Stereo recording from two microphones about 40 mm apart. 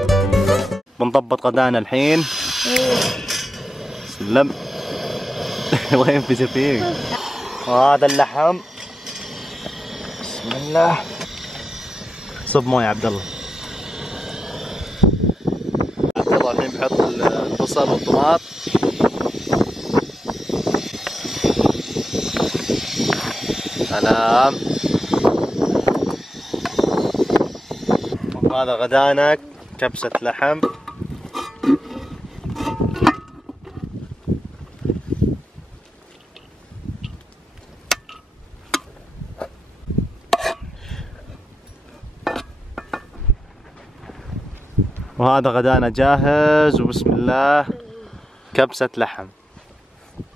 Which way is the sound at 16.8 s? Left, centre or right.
Centre.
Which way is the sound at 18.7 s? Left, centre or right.
Centre.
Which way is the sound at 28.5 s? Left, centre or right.
Centre.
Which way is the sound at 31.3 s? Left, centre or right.
Centre.